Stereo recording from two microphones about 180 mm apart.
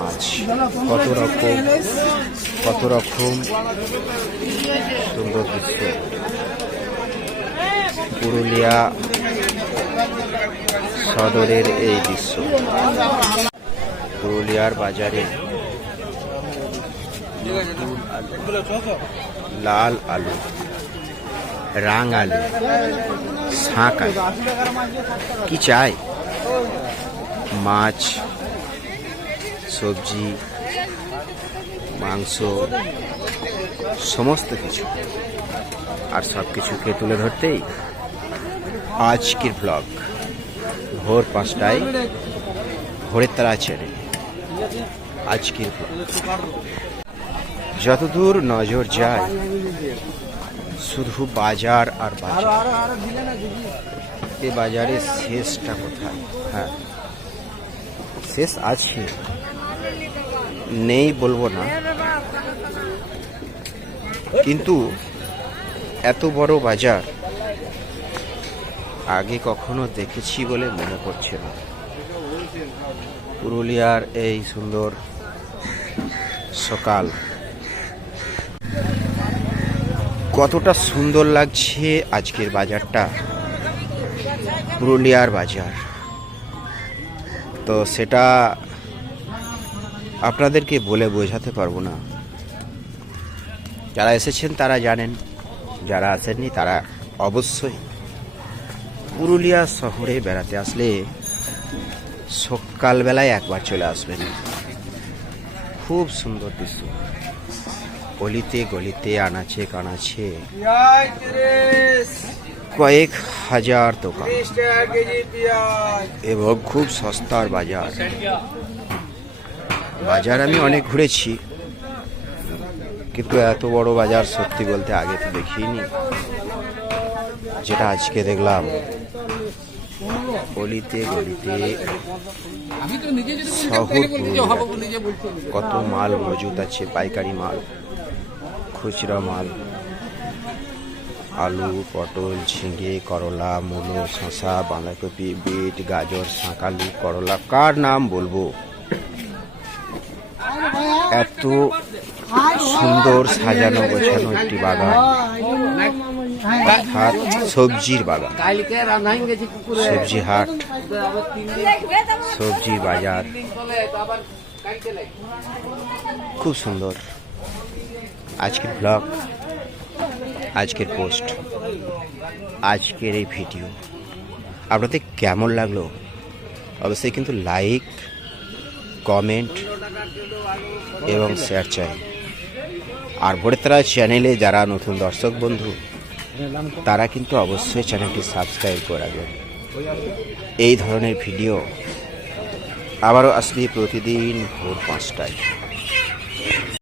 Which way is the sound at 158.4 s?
25° left (ahead or behind).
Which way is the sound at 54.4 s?
Centre (ahead or behind).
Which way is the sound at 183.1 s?
5° right (ahead or behind).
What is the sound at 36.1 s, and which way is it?
Speech, 10° left (ahead or behind).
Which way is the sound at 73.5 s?
5° right (ahead or behind).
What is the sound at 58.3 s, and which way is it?
Speech, 15° left (ahead or behind).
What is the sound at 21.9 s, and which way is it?
A man's voice, 5° right (ahead or behind).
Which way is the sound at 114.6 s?
65° left (ahead or behind).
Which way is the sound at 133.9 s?
60° left (ahead or behind).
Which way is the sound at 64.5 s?
Centre (ahead or behind).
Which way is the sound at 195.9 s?
45° left (ahead or behind).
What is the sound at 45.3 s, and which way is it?
Speech, 5° right (ahead or behind).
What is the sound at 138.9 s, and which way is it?
Speech, 10° left (ahead or behind).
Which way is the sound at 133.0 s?
80° left.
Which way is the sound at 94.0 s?
Centre (ahead or behind).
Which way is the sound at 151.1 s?
10° left (ahead or behind).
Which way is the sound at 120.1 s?
Centre (ahead or behind).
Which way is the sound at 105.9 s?
5° left (ahead or behind).